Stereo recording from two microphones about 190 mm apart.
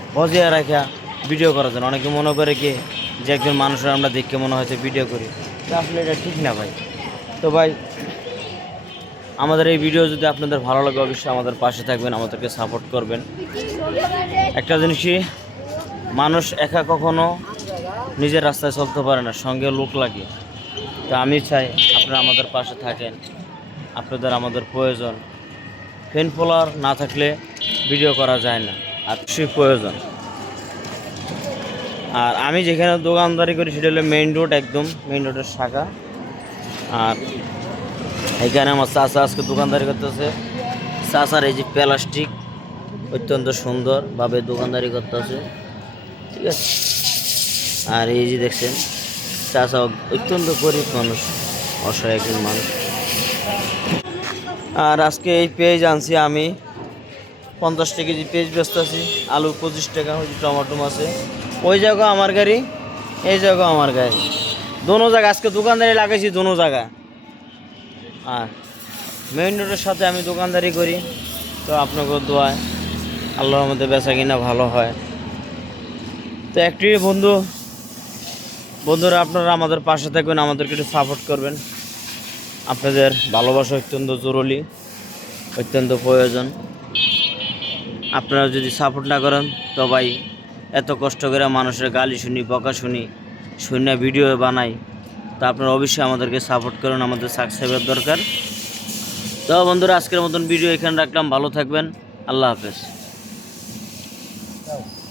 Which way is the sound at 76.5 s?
5° right (ahead or behind).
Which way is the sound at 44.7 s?
25° right (ahead or behind).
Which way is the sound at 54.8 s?
Centre (ahead or behind).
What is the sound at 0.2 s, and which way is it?
A man's voice, 5° right (ahead or behind).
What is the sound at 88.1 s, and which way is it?
A man's voice, 5° right (ahead or behind).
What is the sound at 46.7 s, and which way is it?
Rattle, 50° right (ahead or behind).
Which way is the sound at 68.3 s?
5° left (ahead or behind).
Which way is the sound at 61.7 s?
5° right (ahead or behind).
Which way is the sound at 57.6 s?
Centre (ahead or behind).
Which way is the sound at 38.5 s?
Centre (ahead or behind).